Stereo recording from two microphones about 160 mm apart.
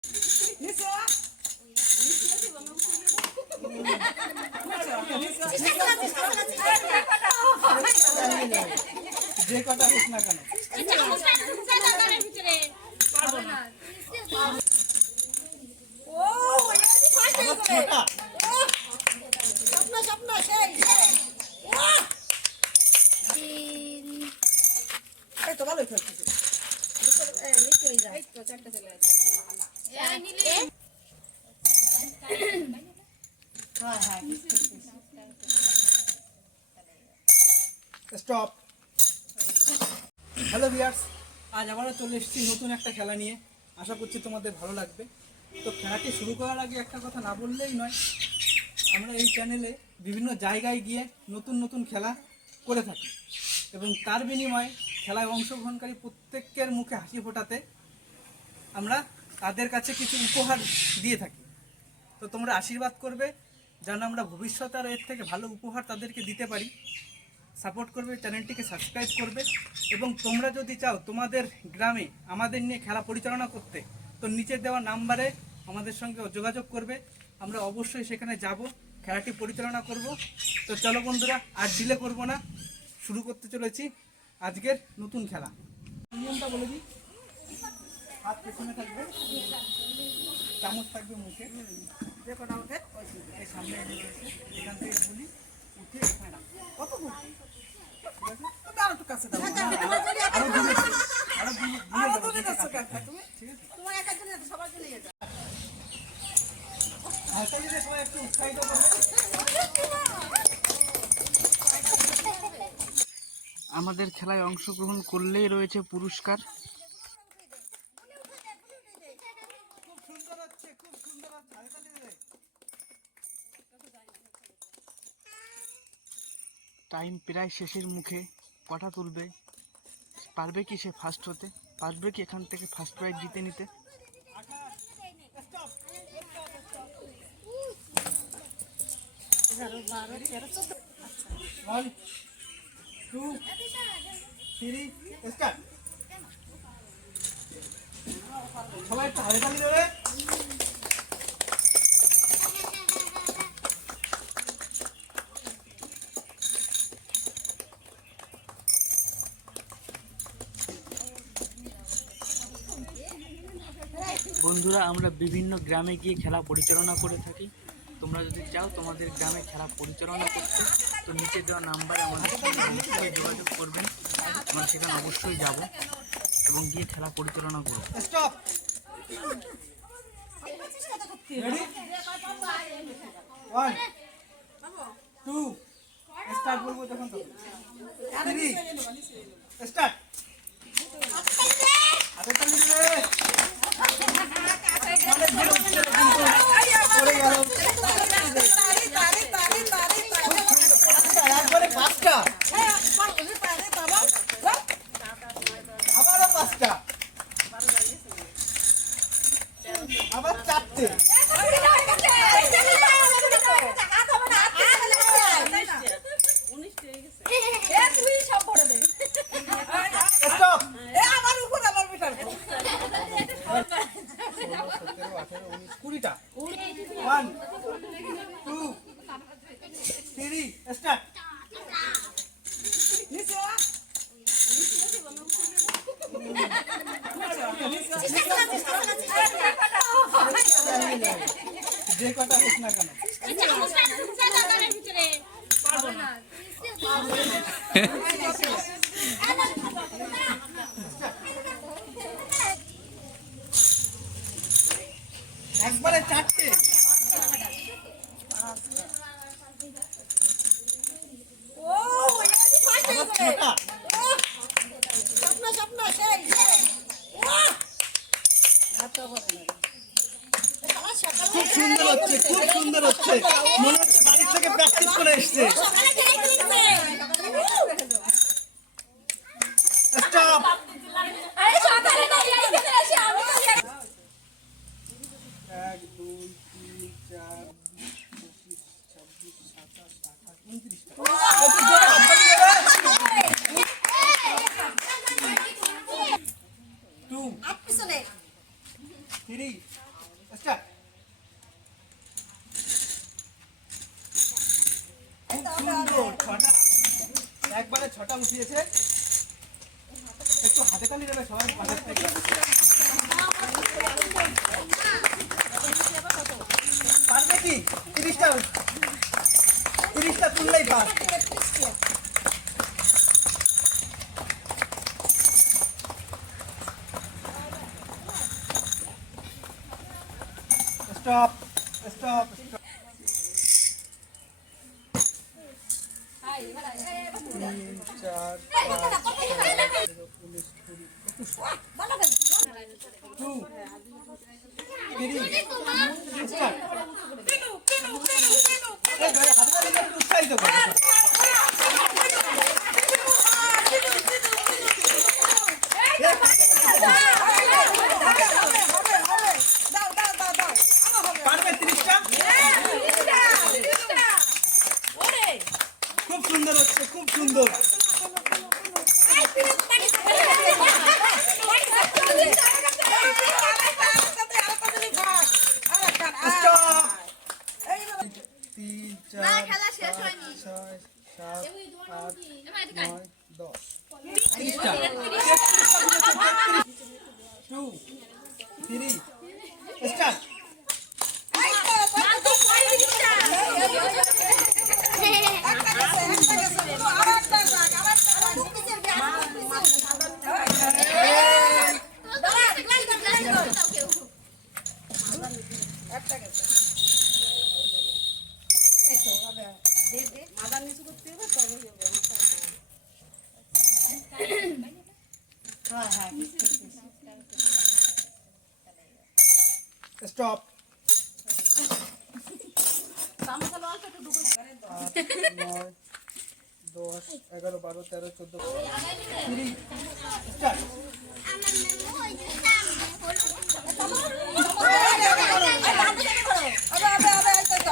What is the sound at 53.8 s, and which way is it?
A woman's voice, 15° right (ahead or behind).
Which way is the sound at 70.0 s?
10° right (ahead or behind).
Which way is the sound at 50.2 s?
25° right (ahead or behind).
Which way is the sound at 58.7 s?
15° right (ahead or behind).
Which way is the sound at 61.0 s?
10° right (ahead or behind).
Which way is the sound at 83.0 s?
10° right (ahead or behind).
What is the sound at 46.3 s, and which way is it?
Speech, 25° right (ahead or behind).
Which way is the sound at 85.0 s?
15° right (ahead or behind).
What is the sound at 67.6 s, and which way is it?
A woman's voice, 10° right (ahead or behind).